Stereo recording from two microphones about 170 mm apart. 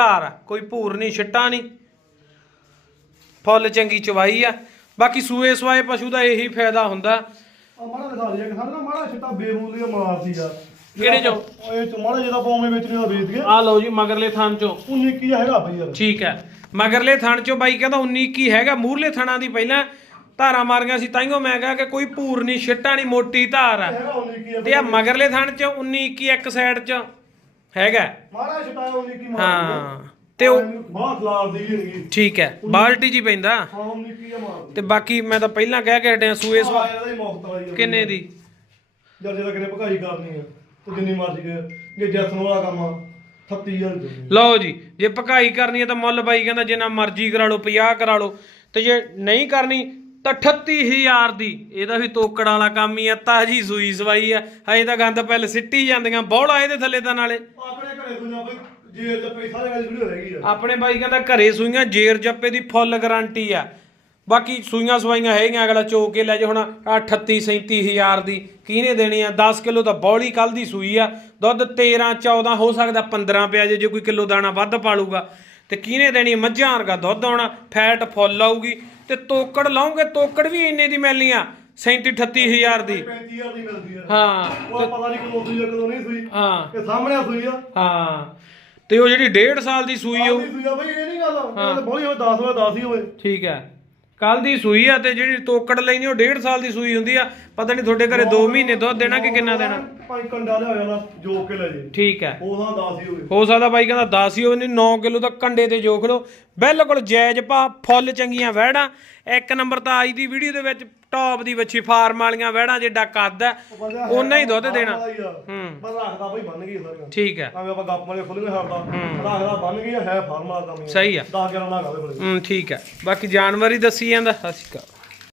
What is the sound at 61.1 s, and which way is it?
A man's voice, 10° left (ahead or behind).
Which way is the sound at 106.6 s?
5° left (ahead or behind).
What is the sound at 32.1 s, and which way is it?
A man's voice, centre (ahead or behind).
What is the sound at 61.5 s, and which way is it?
Speech, 10° right (ahead or behind).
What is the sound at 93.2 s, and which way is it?
Speech, 20° left (ahead or behind).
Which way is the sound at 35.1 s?
5° right (ahead or behind).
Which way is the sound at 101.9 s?
15° left (ahead or behind).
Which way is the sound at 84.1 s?
30° left (ahead or behind).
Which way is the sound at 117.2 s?
5° left (ahead or behind).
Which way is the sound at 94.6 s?
10° right (ahead or behind).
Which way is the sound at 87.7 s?
35° left (ahead or behind).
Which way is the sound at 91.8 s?
20° right (ahead or behind).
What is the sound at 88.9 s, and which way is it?
Speech, centre (ahead or behind).